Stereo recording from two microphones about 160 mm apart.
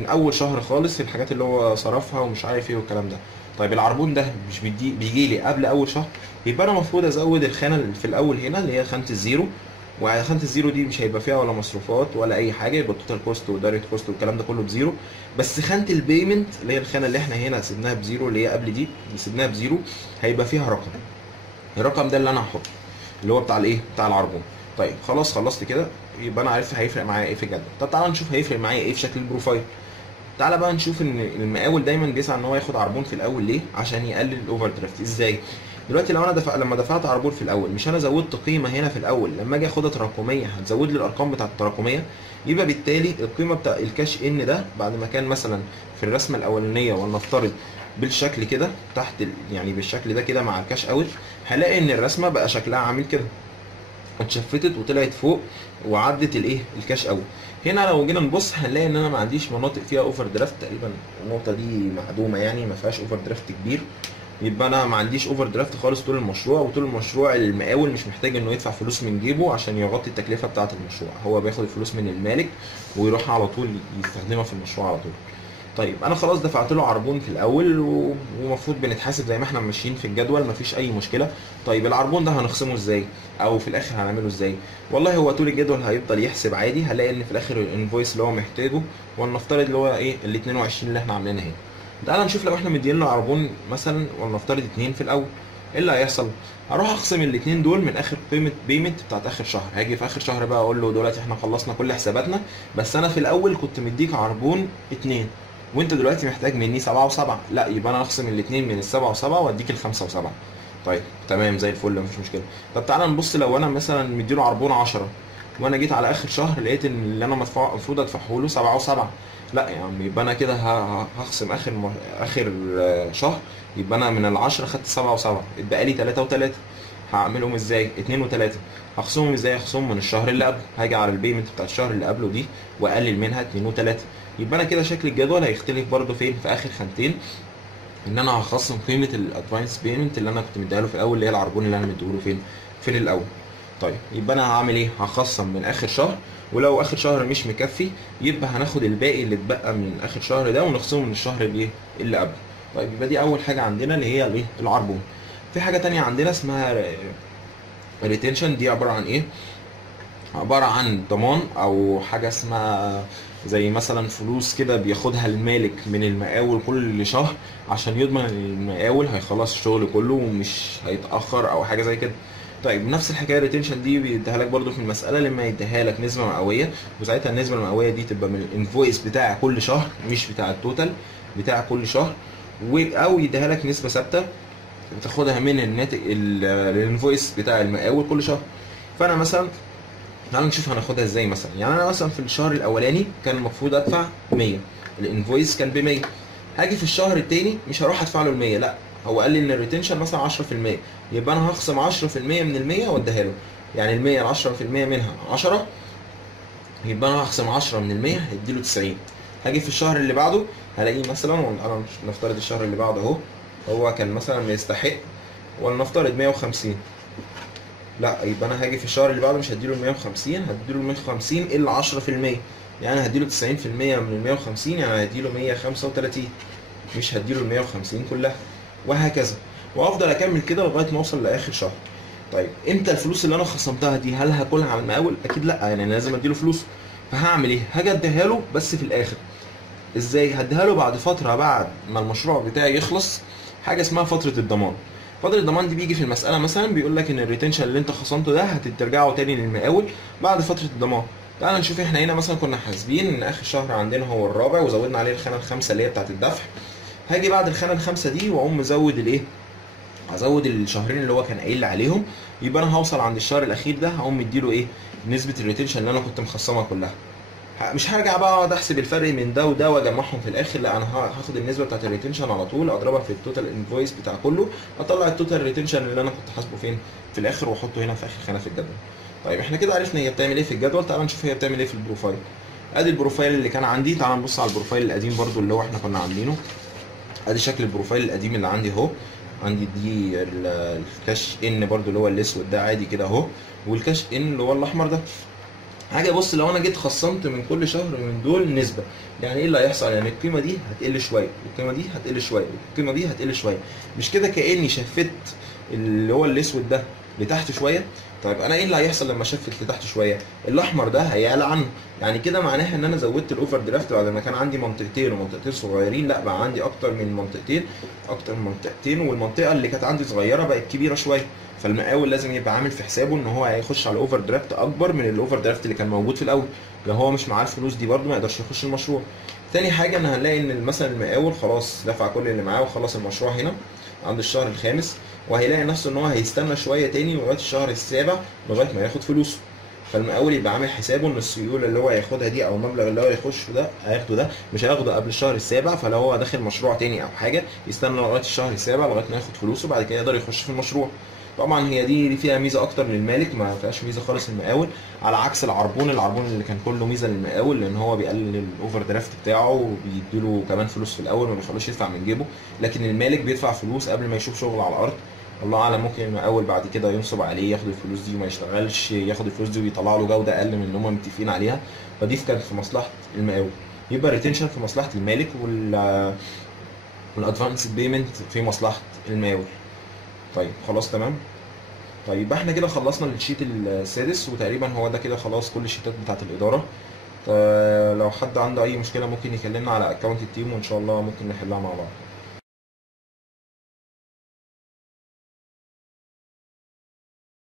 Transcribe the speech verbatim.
من اول شهر خالص الحاجات اللي هو صرفها ومش عارف ايه والكلام ده. طيب العربون ده مش بيجي بيجي لي قبل اول شهر، يبقى انا المفروض ازود الخانه اللي في الاول هنا اللي هي خانه الزيرو، وعلى خانه الزيرو دي مش هيبقى فيها ولا مصروفات ولا اي حاجه، يبقى التوتال كوست ودايركت كوست والكلام ده كله بزيرو. بس خانه البيمنت اللي هي الخانه اللي احنا هنا سيبناها بزيرو، اللي هي قبل دي اللي سيبناها بزيرو، هيبقى فيها رقم. الرقم ده اللي انا هحطه اللي هو بتاع الايه؟ بتاع العربون. طيب خلاص خلصت كده، يبقى انا عرفت هيفرق معايا ايه في الجدول. طب تعالى نشوف هيفرق معايا ايه في شكل البروفايل. تعالى بقى نشوف ان المقاول دايما بيسعى ان هو ياخد عربون في الاول. ليه؟ عشان يقلل الاوفر درافت. ازاي؟ دلوقتي لو انا دفع لما دفعت عربون في الاول، مش انا زودت قيمه هنا في الاول، لما اجي اخدها تراكميه هتزود لي الارقام بتاعه التراكميه، يبقى بالتالي القيمه بتاع الكاش ان ده بعد ما كان مثلا في الرسمه الاولانيه ولنفترض بالشكل كده تحت يعني بالشكل ده كده مع الكاش اوت، هلاقي ان الرسمه بقى شكلها عامل كده، اتشفتت وطلعت فوق وعدت الايه؟ الكاش اوت. هنا لو جينا نبص هنلاقي ان انا ما عنديش مناطق فيها اوفر درافت تقريبا، النقطه دي معدومه يعني ما فيهاش اوفر درافت كبير، يبقى انا ما عنديش اوفر درافت خالص طول المشروع. وطول المشروع المقاول مش محتاج انه يدفع فلوس من جيبه عشان يغطي التكلفه بتاعه المشروع، هو بياخد الفلوس من المالك ويروح على طول يستخدمها في المشروع على طول. طيب انا خلاص دفعت له عربون في الاول ومفروض بنتحاسب زي ما احنا ماشيين في الجدول، مفيش اي مشكله. طيب العربون ده هنخصمه ازاي او في الاخر هنعمله ازاي؟ والله هو طول الجدول هيفضل يحسب عادي، هلاقي ان في الاخر الانفويس اللي هو محتاجه ولنفترض اللي هو ايه؟ ال اتنين وعشرين اللي احنا عاملينها هنا. تعالى نشوف لو احنا مدين له عربون مثلا ولنفترض اتنين في الاول، ايه اللي هيحصل؟ هروح اخصم الاثنين دول من اخر قيمه بيمنت بتاعت اخر شهر. هاجي في اخر شهر بقى اقول له دلوقتي احنا خلصنا كل حساباتنا، بس انا في الاول كنت مديك عربون اتنين وانت دلوقتي محتاج مني سبعة وسبعة، لا يبقى انا اخصم الاثنين من السبعة وسبعة واديك الخمسة وسبعة. طيب تمام زي الفل مفيش مشكله. طب تعالى نبص لو انا مثلا مديله عربون عشرة وانا جيت على اخر شهر لقيت ان اللي انا مدفوع المفروض ادفعه له سبعة وسبعة، لا يا عم يبقى انا كده هخصم اخر م... اخر شهر، يبقى انا من العشرة خدت سبعة وسبعة، اتبقى لي تلاتة وتلاتة. هعملهم ازاي؟ اتنين وتلاتة. هخصمهم ازاي؟ هخصمهم من الشهر اللي قبله، هاجي على البيمنت بتاع الشهر اللي قبله دي واقلل منها اتنين وتلاتة، يبقى انا كده شكل الجدول هيختلف برده فين؟ في اخر خانتين، ان انا هخصم قيمه الادفانس بيمنت اللي انا كنت مديها له في الاول اللي هي العربون اللي انا مديهوله فين؟ فين الاول. طيب يبقى انا هعمل ايه؟ هخصم من اخر شهر، ولو اخر شهر مش مكفي يبقى هناخد الباقي اللي اتبقى من اخر شهر ده ونخصمه من الشهر اللي اللي قبله. طيب يبقى دي اول حاجه عندنا اللي هي الايه؟ العربون. في حاجه ثانيه عندنا اسمها ريتنشن، دي عباره عن ايه؟ عباره عن ضمان او حاجه اسمها زي مثلا فلوس كده بياخدها المالك من المقاول كل شهر عشان يضمن ان المقاول هيخلص الشغل كله ومش هيتاخر او حاجه زي كده. طيب نفس الحكايه الريتنشن دي بيديها لك برده في المساله لما يديها لك نسبه مئويه، وساعتها النسبه المئويه دي تبقى من الانفويس بتاع كل شهر مش بتاع التوتال بتاع كل شهر، او يديها لك نسبه ثابته بتاخدها من الناتج الانفويس بتاع المقاول كل شهر. فانا مثلا تعالى نشوف هناخدها ازاي. مثلا يعني انا مثلا في الشهر الاولاني كان المفروض ادفع مية، الانفويس كان ب مية، هاجي في الشهر الثاني مش هروح ادفع له ال مية، لا هو قال لي ان الريتنشن مثلا عشرة في المية، يبقى انا هخصم عشرة في المية من ال مية واديها له، يعني ال مية ل عشرة في المية منها عشرة، يبقى انا هخصم عشرة من المية هيديله تسعين. هاجي في الشهر اللي بعده هلاقيه مثلا، انا نفترض الشهر اللي بعده اهو هو كان مثلا بيستحق ولنفترض مية وخمسين، لا يبقى انا هاجي في الشهر اللي بعده مش هديله مية وخمسين، هديله مية وخمسين الا عشرة في المية، يعني هديله تسعين في المية من ال مية وخمسين، يعني هديله مية وخمسة وتلاتين، مش هديله ال مية وخمسين كلها، وهكذا. وافضل اكمل كده لغايه ما اوصل لاخر شهر. طيب امتى الفلوس اللي انا خصمتها دي هل هاكلها على المقاول؟ اكيد لا، يعني انا لازم اديله فلوس. فهعمل ايه؟ هاجي اديها له بس في الاخر. ازاي؟ هديها له بعد فتره بعد ما المشروع بتاعي يخلص، حاجه اسمها فتره الضمان. فتره الضمان دي بيجي في المساله مثلا بيقول لك ان الريتنشن اللي انت خصمته ده هترجعه تاني للمقاول بعد فتره الضمان. تعال نشوف احنا هنا مثلا كنا حاسبين ان اخر شهر عندنا هو الرابع وزودنا عليه الخانه الخامسه اللي هي بتاعت الدفع. هاجي بعد الخانه الخامسه دي واقوم مزود الايه؟ هزود الشهرين اللي هو كان قايل لي عليهم. يبقى انا هوصل عند الشهر الاخير ده هقوم مديله ايه؟ نسبه الريتنشن اللي انا كنت مخصمها كلها. مش هرجع بقى اقعد احسب الفرق من ده وده واجمعهم في الاخر، لا انا هاخد النسبه بتاعت الريتنشن على طول اضربها في التوتال انفويس بتاع كله، اطلع التوتال ريتنشن اللي انا كنت حاسبه فين؟ في الاخر، واحطه هنا في اخر خانه في الجدول. طيب احنا كده عرفنا هي بتعمل ايه في الجدول، تعالى نشوف هي بتعمل ايه في البروفايل. ادي البروفايل اللي كان عندي، تعالى نبص على البروفايل القديم برده اللي هو احنا كنا عاملينه. ادي شكل البروفايل القديم اللي عندي اهو. عندي دي الكاش ان برده اللي هو الاسود ده عادي كده اهو، والكاش ان اللي هو الاحمر ده. هاجي ابص لو انا جيت خصمت من كل شهر من دول نسبه، يعني ايه اللي هيحصل؟ يعني القيمه دي هتقل شويه، والقيمه دي هتقل شويه، والقيمه دي هتقل شويه. مش كده كاني شفت اللي هو الاسود ده لتحت شويه؟ طيب انا ايه اللي هيحصل لما شفت لتحت شويه؟ الاحمر ده هيعلى عنه، يعني كده معناها ان انا زودت الاوفر درافت. بعد ما كان عندي منطقتين ومنطقتين صغيرين، لا بقى عندي اكتر من منطقتين، اكتر من منطقتين، والمنطقه اللي كانت عندي صغيره بقت كبيره شويه. فالمقاول لازم يبقى عامل في حسابه ان هو هيخش على اوفر درافت اكبر من الاوفر درافت اللي كان موجود في الاول. لو هو مش معاه الفلوس دي برده ما يقدرش يخش المشروع. تاني حاجه ان هنلاقي ان مثلا المقاول خلاص دفع كل اللي معاه وخلص المشروع هنا عند الشهر الخامس، وهيلاقي نفسه ان هو هيستنى شويه تاني لغايه الشهر السابع لغايه ما ياخد فلوسه. فالمقاول يبقى عامل حسابه ان السيوله اللي هو هياخدها دي او المبلغ اللي هو هيخشه ده هياخده ده مش هياخده قبل الشهر السابع، فلو هو داخل مشروع تاني او حاجه يستنى لغايه الشهر السابع لغايه ما ياخد فلوسه، بعد كده يقدر يخش في المشروع. طبعا هي دي فيها ميزه اكتر للمالك، ما فيهاش ميزه خالص للمقاول، على عكس العربون. العربون اللي كان كله ميزه للمقاول لان هو بيقلل الاوفر درافت بتاعه وبيديله كمان فلوس في الاول، ما بيخلوش يدفع من جيبه. لكن المالك بيدفع فلوس قبل ما يشوف شغل على الارض. الله اعلم ممكن المقاول بعد كده ينصب عليه ياخد الفلوس دي وما يشتغلش، ياخد الفلوس دي ويطلع له جوده اقل من اللي هم متفقين عليها. فدي كانت في مصلحه المقاول. يبقى الريتنشن في مصلحه المالك، وال والادفانس بيمنت في مصلحه المقاول. طيب خلاص تمام. طيب يبقى احنا كده خلصنا الشيت السادس، وتقريبا هو ده كده خلاص كل الشيتات بتاعت الاداره. لو حد عنده اي مشكله ممكن يكلمنا على اكونت التيم وان شاء الله ممكن نحلها مع بعض.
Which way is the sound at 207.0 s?
35° left (ahead or behind).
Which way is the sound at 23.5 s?
35° left (ahead or behind).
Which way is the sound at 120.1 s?
30° left (ahead or behind).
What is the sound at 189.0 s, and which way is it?
Speech, 30° left (ahead or behind).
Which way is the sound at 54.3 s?
30° left (ahead or behind).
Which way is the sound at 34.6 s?
35° left (ahead or behind).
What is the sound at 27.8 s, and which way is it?
A man's voice, 40° left (ahead or behind).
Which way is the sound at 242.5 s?
35° left (ahead or behind).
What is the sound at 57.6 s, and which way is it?
Speech, 35° left (ahead or behind).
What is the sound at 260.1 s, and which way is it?
Speech, 45° left (ahead or behind).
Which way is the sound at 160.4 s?
35° left (ahead or behind).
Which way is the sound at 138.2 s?
35° left (ahead or behind).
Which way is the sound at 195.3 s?
30° left (ahead or behind).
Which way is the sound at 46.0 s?
30° left (ahead or behind).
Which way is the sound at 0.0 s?
35° left (ahead or behind).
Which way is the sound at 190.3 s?
35° left (ahead or behind).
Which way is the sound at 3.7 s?
35° left (ahead or behind).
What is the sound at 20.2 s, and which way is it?
A man's voice, 35° left (ahead or behind).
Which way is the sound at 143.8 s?
40° left (ahead or behind).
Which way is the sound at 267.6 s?
45° left (ahead or behind).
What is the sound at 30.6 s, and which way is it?
A man's voice, 35° left (ahead or behind).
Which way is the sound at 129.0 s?
25° left (ahead or behind).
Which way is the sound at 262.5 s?
40° left (ahead or behind).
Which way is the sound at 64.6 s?
35° left (ahead or behind).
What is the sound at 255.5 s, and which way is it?
Speech, 40° left (ahead or behind).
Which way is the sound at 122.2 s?
30° left (ahead or behind).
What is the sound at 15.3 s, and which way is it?
A man's voice, 35° left (ahead or behind).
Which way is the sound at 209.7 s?
40° left (ahead or behind).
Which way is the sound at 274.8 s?
40° left (ahead or behind).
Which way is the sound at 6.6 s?
35° left (ahead or behind).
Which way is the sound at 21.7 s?
35° left (ahead or behind).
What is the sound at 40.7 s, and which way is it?
A man's voice, 35° left (ahead or behind).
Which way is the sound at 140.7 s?
30° left (ahead or behind).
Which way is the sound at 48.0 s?
35° left (ahead or behind).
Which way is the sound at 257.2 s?
40° left (ahead or behind).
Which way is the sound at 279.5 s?
45° left (ahead or behind).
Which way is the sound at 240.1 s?
25° left (ahead or behind).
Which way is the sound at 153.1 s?
40° left (ahead or behind).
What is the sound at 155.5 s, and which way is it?
A man's voice, 40° left (ahead or behind).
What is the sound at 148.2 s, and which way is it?
A man's voice, 30° left (ahead or behind).